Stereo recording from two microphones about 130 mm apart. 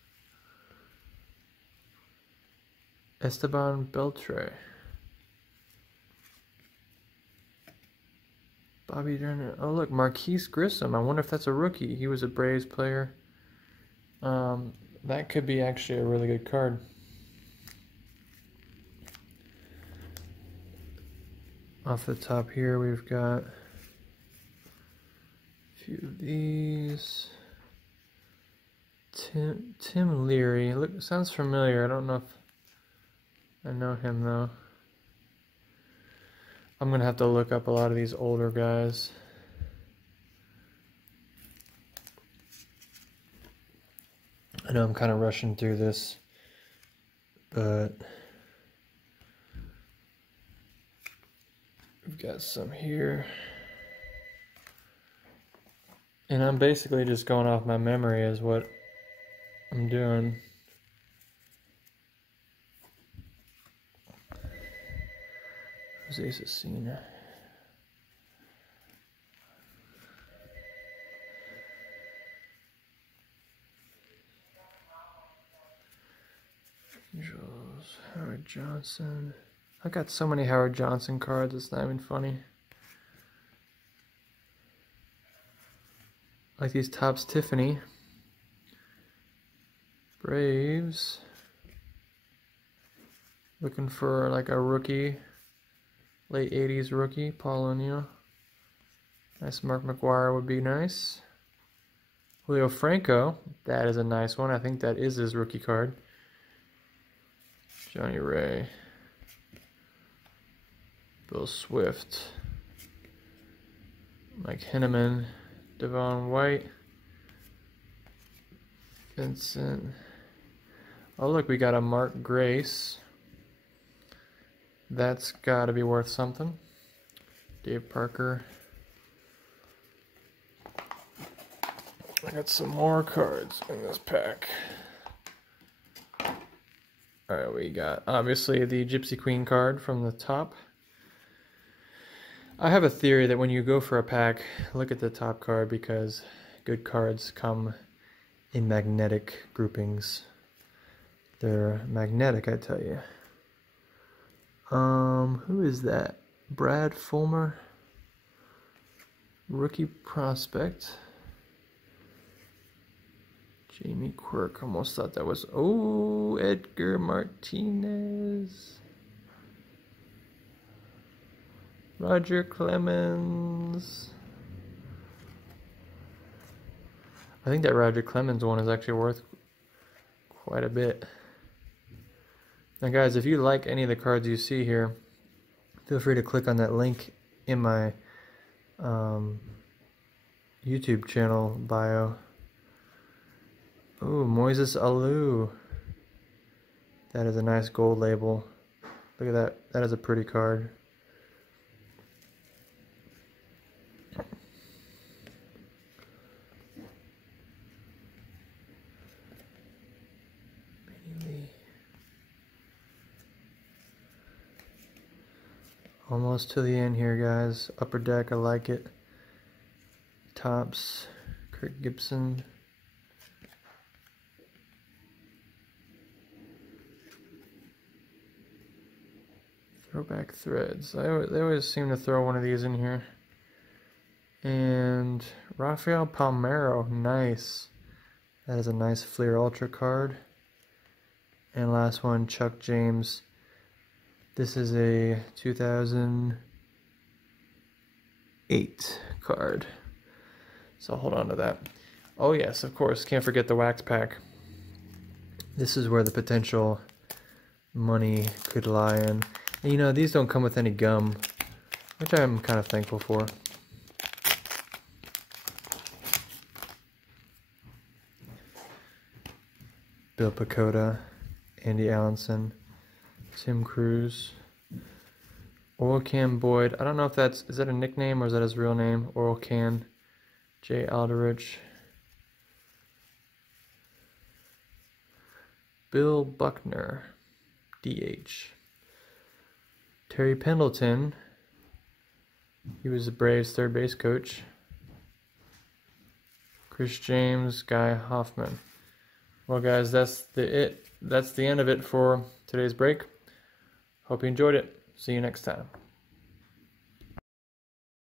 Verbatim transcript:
Esteban Beltre. Bobby Turner. Oh, look, Marquise Grissom. I wonder if that's a rookie. He was a Braves player. Um, that could be actually a really good card. Off the top here, we've got a few of these. Tim Tim Leary. Look, sounds familiar. I don't know if I know him though. I'm gonna have to look up a lot of these older guys. I know I'm kind of rushing through this, but we've got some here. And I'm basically just going off my memory is what I'm doing. Jose Cecina. Angels, Howard Johnson. I got so many Howard Johnson cards, it's not even funny. Like these Topps Tiffany. Braves. Looking for like a rookie. Late eighties rookie, Paul O'Neill. Nice Mark McGwire would be nice. Julio Franco, that is a nice one. I think that is his rookie card. Johnny Ray. Bill Swift. Mike Henneman. Devon White. Vincent. Oh look, we got a Mark Grace. That's got to be worth something. Dave Parker. I got some more cards in this pack. Alright, we got obviously the Gypsy Queen card from the top. I have a theory that when you go for a pack, look at the top card because good cards come in magnetic groupings. They're magnetic, I tell you. Um, who is that? Brad Fulmer? Rookie prospect. Jamie Quirk. Almost thought that was... Oh, Edgar Martinez. Roger Clemens. I think that Roger Clemens one is actually worth quite a bit. Now guys, if you like any of the cards you see here, feel free to click on that link in my um, YouTube channel bio. Ooh, Moises Alou. That is a nice gold label. Look at that. That is a pretty card. Almost to the end here, guys. Upper Deck, I like it. Tops, Kirk Gibson. Throwback Threads. I always, they always seem to throw one of these in here. And Rafael Palmeiro, nice. That is a nice Fleer Ultra card. And last one, Chuck James. This is a two thousand eight card. So hold on to that. Oh yes, of course, can't forget the wax pack. This is where the potential money could lie in. And you know, these don't come with any gum, which I'm kind of thankful for. Bill Pecota, Andy Allenson, Tim Cruz, Orelcan Boyd. I don't know if that's, is that a nickname or is that his real name? Orelcan, Jay Alderich, Bill Buckner, D H, Terry Pendleton. He was the Braves' third base coach. Chris James, Guy Hoffman. Well, guys, that's the it. That's the end of it for today's break. Hope you enjoyed it. See you next time.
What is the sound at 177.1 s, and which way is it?
Speech, centre (ahead or behind).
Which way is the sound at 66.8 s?
20° right (ahead or behind).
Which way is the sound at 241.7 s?
5° left (ahead or behind).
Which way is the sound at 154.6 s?
Centre (ahead or behind).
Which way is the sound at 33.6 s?
5° left (ahead or behind).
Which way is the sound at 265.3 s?
20° left (ahead or behind).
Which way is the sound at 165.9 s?
10° left (ahead or behind).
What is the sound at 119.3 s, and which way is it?
Speech, 5° left (ahead or behind).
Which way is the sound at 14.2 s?
5° left (ahead or behind).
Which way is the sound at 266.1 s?
30° left (ahead or behind).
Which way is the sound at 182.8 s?
5° left (ahead or behind).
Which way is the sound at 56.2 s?
5° left (ahead or behind).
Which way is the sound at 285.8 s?
5° left (ahead or behind).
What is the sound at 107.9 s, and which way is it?
Speech, centre (ahead or behind).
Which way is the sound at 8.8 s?
5° left (ahead or behind).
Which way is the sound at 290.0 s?
5° left (ahead or behind).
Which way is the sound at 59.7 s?
5° left (ahead or behind).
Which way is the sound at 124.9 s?
Centre (ahead or behind).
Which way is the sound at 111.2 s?
5° left (ahead or behind).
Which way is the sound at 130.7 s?
20° left (ahead or behind).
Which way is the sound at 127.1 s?
5° left (ahead or behind).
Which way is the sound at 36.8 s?
5° left (ahead or behind).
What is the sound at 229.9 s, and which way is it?
Speech, 5° left (ahead or behind).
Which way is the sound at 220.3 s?
Centre (ahead or behind).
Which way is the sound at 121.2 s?
Centre (ahead or behind).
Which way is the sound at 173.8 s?
35° left (ahead or behind).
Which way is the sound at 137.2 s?
5° right (ahead or behind).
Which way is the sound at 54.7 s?
10° left (ahead or behind).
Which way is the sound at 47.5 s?
5° left (ahead or behind).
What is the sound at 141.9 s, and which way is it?
Vehicle, centre (ahead or behind).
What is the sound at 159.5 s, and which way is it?
Speech, 5° left (ahead or behind).